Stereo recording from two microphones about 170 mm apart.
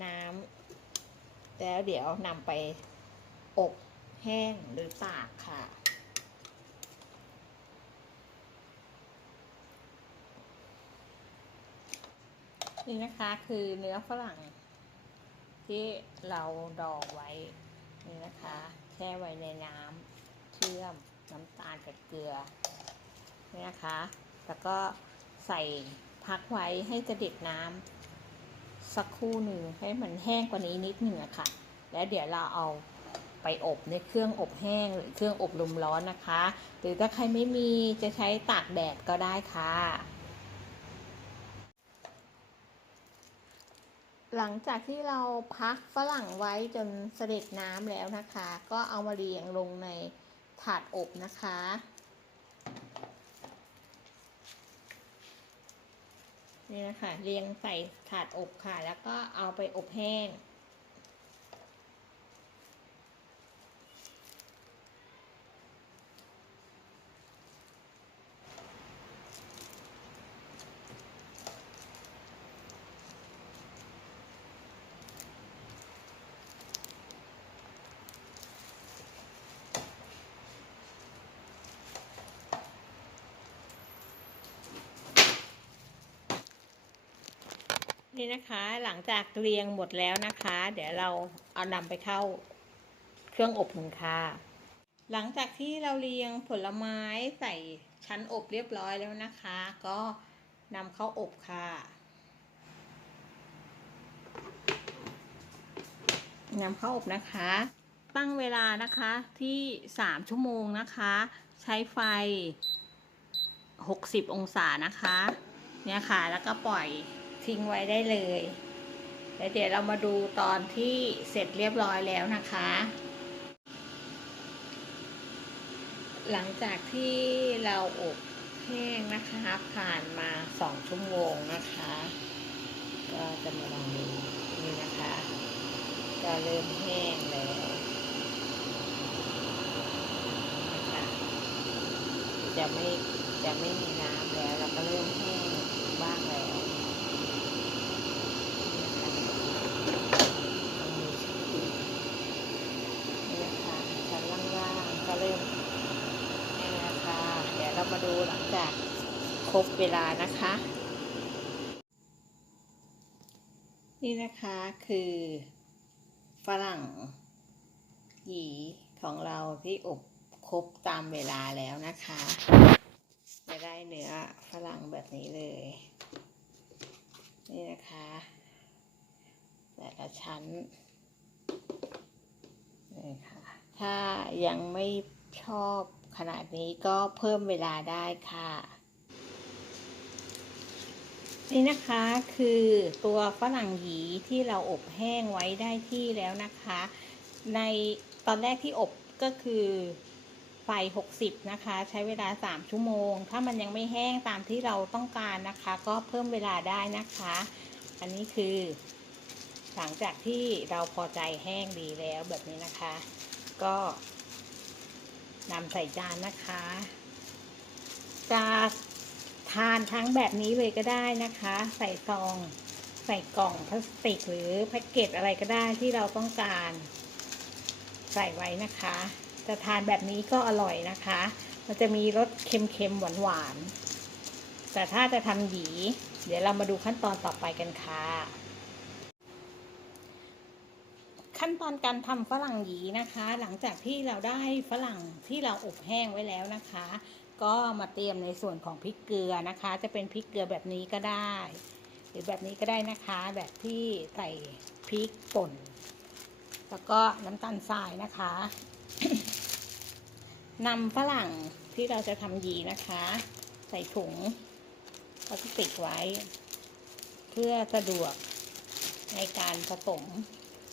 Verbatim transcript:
น้ำแล้วเดี๋ยวนำไปอบแห้งหรือตากค่ะนี่นะคะคือเนื้อฝรั่งที่เราดองไว้นี่นะคะแช่ไว้ในน้ำเชื่อมน้ำตาลกับเกลือนี่นะคะแล้วก็ใส่พักไว้ให้กระเด็กน้ำสักครู่หนึ่งให้มันแห้งกว่านี้นิดหนึ่งอะค่ะแล้วเดี๋ยวเราเอาไปอบในเครื่องอบแห้งหรือเครื่องอบลมร้อนนะคะหรือถ้าใครไม่มีจะใช้ตากแดดก็ได้ค่ะหลังจากที่เราพักฝรั่งไว้จนเสด็จน้ำแล้วนะคะก็เอามาเรียงลงในถาดอบนะคะนี่นะคะเรียงใส่ถาดอบค่ะแล้วก็เอาไปอบแห้งนี่นะคะหลังจากเรียงหมดแล้วนะคะเดี๋ยวเราเอานำไปเข้าเครื่องอบกันค่ะหลังจากที่เราเรียงผลไม้ใส่ชั้นอบเรียบร้อยแล้วนะคะก็นำเข้าอบค่ะนำเข้าอบนะคะตั้งเวลานะคะที่สามชั่วโมงนะคะใช้ไฟหกสิบองศานะคะเนี่ยค่ะแล้วก็ปล่อยทิ้งไว้ได้เลยแล้วเดี๋ยวเรามาดูตอนที่เสร็จเรียบร้อยแล้วนะคะหลังจากที่เราอบแห้งนะคะผ่านมาสองชั่วโมงนะคะก็จะมาลองดูนี่นะคะก็เริ่มแห้งแล้วนะคะจะไม่จะไม่มีน้ำแล้วเราก็เริ่มแห้งบ้างแล้วเริ่มนี่นะคะเดี๋ยวเรามาดูหลังจากครบเวลานะคะนี่นะคะคือฝรั่งหยีของเราที่อบครบตามเวลาแล้วนะคะจะได้เนื้อฝรั่งแบบนี้เลยนี่นะคะแต่ละชั้นนี่ค่ะถ้ายังไม่ชอบขนาดนี้ก็เพิ่มเวลาได้ค่ะนี่นะคะคือตัวฝรั่งหยีที่เราอบแห้งไว้ได้ที่แล้วนะคะในตอนแรกที่อบก็คือไฟหกสิบนะคะใช้เวลาสามชั่วโมงถ้ามันยังไม่แห้งตามที่เราต้องการนะคะก็เพิ่มเวลาได้นะคะอันนี้คือหลังจากที่เราพอใจแห้งดีแล้วแบบนี้นะคะก็นำใส่จานนะคะจะทานทั้งแบบนี้เลยก็ได้นะคะใส่ซองใส่กล่องพลาสติกหรือแพ็กเกจอะไรก็ได้ที่เราต้องการใส่ไว้นะคะจะทานแบบนี้ก็อร่อยนะคะมันจะมีรสเค็มๆหวานๆแต่ถ้าจะทำหยีเดี๋ยวเรามาดูขั้นตอนต่อไปกันค่ะขั้นตอนการทำฝรั่งหยีนะคะหลังจากที่เราได้ฝรั่งที่เราอบแห้งไว้แล้วนะคะก็มาเตรียมในส่วนของพริกเกลือนะคะจะเป็นพริกเกลือแบบนี้ก็ได้หรือแบบนี้ก็ได้นะคะแบบที่ใส่พริกป่นแล้วก็น้ำตาลทรายนะคะ นำฝรั่งที่เราจะทำหยีนะคะใส่ถุงพลาสติกไว้เพื่อสะดวกในการผสม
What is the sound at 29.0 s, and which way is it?
A woman's voice, 20° left (ahead or behind).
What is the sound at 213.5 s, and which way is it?
A woman's voice, 5° right (ahead or behind).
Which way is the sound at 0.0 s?
45° left (ahead or behind).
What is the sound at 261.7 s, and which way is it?
Speech, 30° left (ahead or behind).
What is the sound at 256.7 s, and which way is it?
A woman's voice, 5° left (ahead or behind).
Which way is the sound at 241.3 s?
5° left (ahead or behind).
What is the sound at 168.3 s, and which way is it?
A woman's voice, 10° left (ahead or behind).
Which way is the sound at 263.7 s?
35° left (ahead or behind).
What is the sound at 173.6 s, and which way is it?
A woman's voice, 10° left (ahead or behind).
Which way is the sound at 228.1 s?
5° right (ahead or behind).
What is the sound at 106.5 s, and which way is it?
A woman's voice, 15° right (ahead or behind).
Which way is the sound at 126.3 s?
5° left (ahead or behind).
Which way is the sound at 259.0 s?
40° left (ahead or behind).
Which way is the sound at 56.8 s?
55° left (ahead or behind).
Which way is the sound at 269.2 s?
40° left (ahead or behind).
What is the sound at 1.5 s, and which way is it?
Speech, 40° left (ahead or behind).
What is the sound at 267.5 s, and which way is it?
Speech, 30° left (ahead or behind).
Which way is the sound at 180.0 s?
5° left (ahead or behind).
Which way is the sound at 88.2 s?
5° left (ahead or behind).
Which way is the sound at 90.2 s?
5° left (ahead or behind).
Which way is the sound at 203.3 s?
Centre (ahead or behind).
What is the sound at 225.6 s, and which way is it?
Speech, 10° right (ahead or behind).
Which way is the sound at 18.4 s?
20° left (ahead or behind).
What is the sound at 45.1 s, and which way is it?
Speech, 15° left (ahead or behind).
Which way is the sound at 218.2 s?
15° right (ahead or behind).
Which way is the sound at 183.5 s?
5° left (ahead or behind).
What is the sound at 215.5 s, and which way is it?
Speech, 5° right (ahead or behind).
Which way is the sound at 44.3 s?
15° left (ahead or behind).